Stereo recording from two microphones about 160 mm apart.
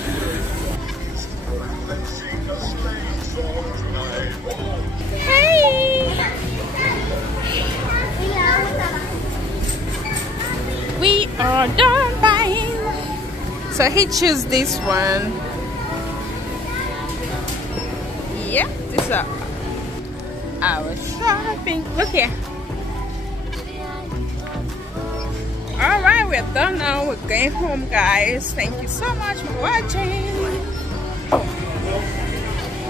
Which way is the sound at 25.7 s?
5° right (ahead or behind).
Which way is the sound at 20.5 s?
10° right (ahead or behind).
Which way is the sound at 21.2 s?
25° right (ahead or behind).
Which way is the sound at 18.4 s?
10° left (ahead or behind).